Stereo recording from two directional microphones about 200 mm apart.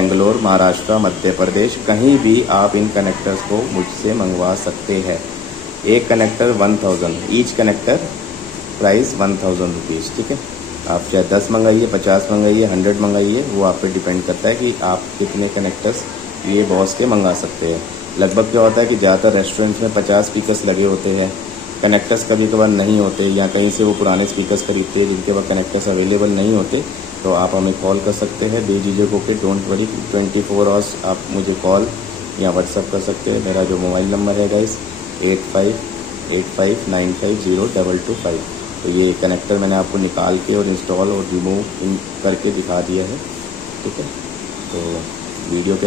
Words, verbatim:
बेंगलोर, महाराष्ट्र, मध्य प्रदेश, कहीं भी आप इन कनेक्टर्स को मुझसे मंगवा सकते हैं। एक connector one thousand, each connector price one thousand rupees, ठीक है। आप चाहे दस मंगाइए, पचास मंगाइए, हंड्रेड मंगाइए, वो आप पे डिपेंड करता है कि आप कितने कनेक्टर्स ये बॉस के मंगा सकते हैं। लगभग क्या होता है कि ज़्यादातर रेस्टोरेंट्स में पचास स्पीकर्स लगे होते हैं, कनेक्टर्स कभी कभार नहीं होते, या कहीं से वो पुराने स्पीकर्स खरीदते हैं जिनके पास कनेक्टर्स अवेलेबल नहीं होते, तो आप हमें कॉल कर सकते हैं बेझिझक होकर, don't worry. Twenty four hours आप मुझे कॉल या व्हाट्सअप कर सकते हैं। मेरा जो मोबाइल नंबर है guys eight five eight five nine five zero double two five. तो ये कनेक्टर मैंने आपको निकाल के और इंस्टॉल और रिमूव करके दिखा दिया है, ठीक है। तो वीडियो के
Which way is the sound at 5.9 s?
20° right (ahead or behind).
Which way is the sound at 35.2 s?
20° right (ahead or behind).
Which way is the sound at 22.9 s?
25° right (ahead or behind).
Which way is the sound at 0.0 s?
20° right (ahead or behind).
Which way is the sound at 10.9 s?
20° right (ahead or behind).